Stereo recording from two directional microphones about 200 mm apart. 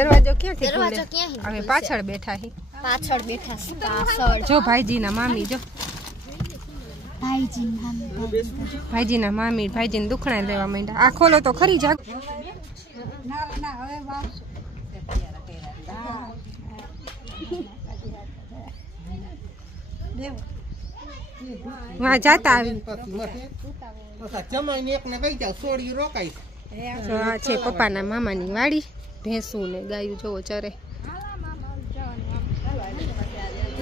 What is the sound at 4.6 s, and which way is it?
Speech, 10° right (ahead or behind).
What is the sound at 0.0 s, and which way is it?
Speech, 10° left (ahead or behind).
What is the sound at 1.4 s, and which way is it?
Speech, centre (ahead or behind).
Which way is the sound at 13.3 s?
10° right (ahead or behind).